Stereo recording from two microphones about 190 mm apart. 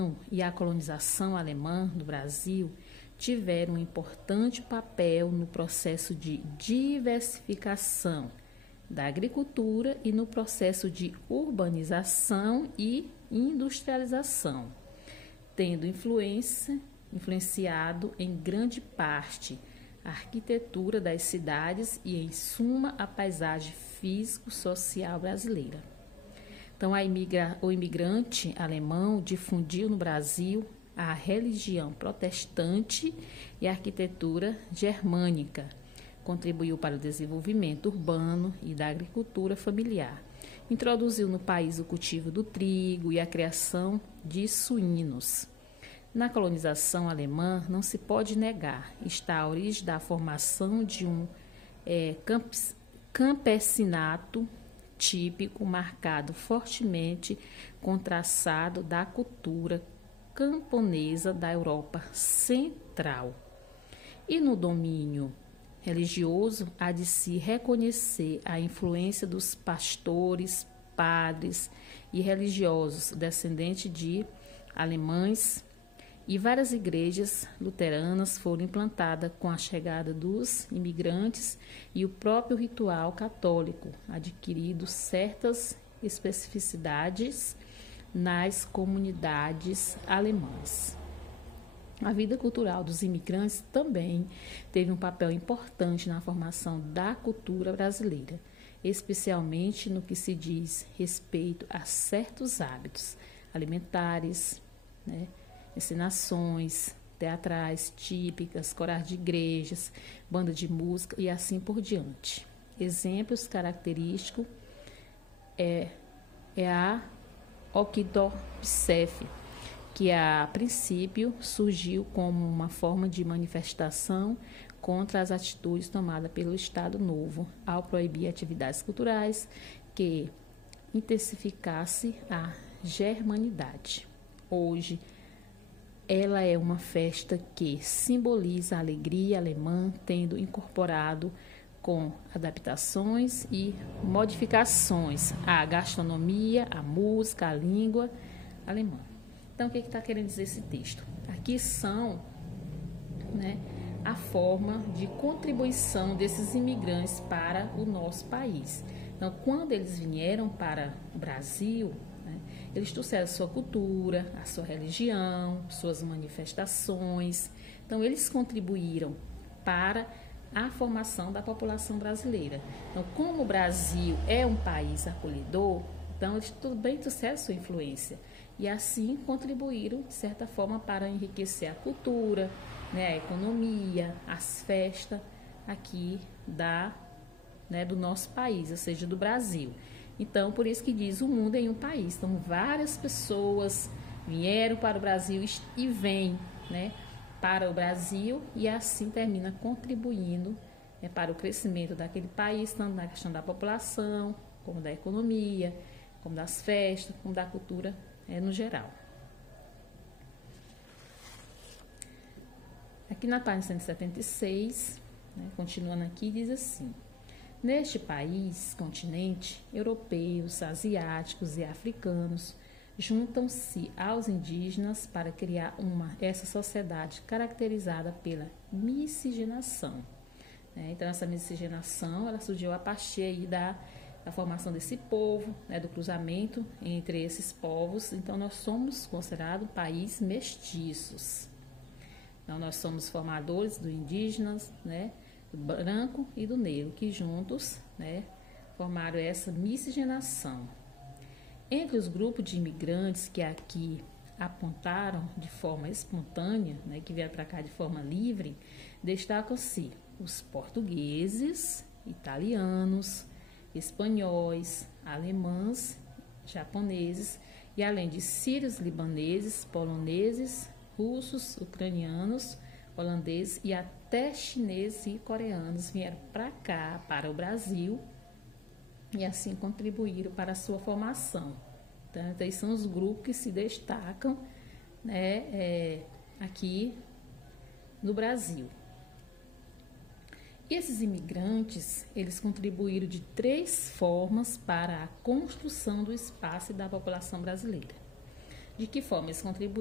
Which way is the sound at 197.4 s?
55° left (ahead or behind).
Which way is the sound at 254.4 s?
60° left (ahead or behind).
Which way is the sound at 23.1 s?
55° left (ahead or behind).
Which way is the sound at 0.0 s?
55° left (ahead or behind).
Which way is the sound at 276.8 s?
50° left (ahead or behind).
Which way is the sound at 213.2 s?
60° left (ahead or behind).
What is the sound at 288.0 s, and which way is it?
A woman's voice, 60° left (ahead or behind).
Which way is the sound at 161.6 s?
60° left (ahead or behind).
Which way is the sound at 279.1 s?
55° left (ahead or behind).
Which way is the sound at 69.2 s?
55° left (ahead or behind).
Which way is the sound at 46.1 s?
55° left (ahead or behind).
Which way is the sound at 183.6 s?
50° left (ahead or behind).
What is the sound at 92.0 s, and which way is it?
A woman's voice, 60° left (ahead or behind).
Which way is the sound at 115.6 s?
60° left (ahead or behind).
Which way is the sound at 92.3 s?
55° left (ahead or behind).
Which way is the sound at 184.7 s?
55° left (ahead or behind).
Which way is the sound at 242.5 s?
55° left (ahead or behind).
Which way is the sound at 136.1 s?
60° left (ahead or behind).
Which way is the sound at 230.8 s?
60° left (ahead or behind).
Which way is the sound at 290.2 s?
60° left (ahead or behind).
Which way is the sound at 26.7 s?
55° left (ahead or behind).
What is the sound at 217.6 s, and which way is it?
A woman's voice, 60° left (ahead or behind).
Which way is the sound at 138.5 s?
60° left (ahead or behind).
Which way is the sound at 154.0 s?
55° left (ahead or behind).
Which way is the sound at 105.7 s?
60° left (ahead or behind).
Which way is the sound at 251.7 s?
55° left (ahead or behind).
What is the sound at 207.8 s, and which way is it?
A woman's voice, 55° left (ahead or behind).